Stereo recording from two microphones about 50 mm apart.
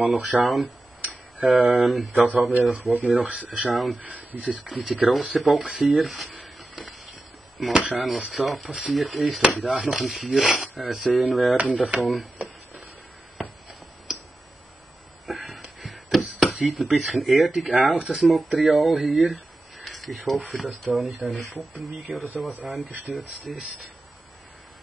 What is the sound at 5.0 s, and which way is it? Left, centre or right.
Speech, centre.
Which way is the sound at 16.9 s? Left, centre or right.
Centre.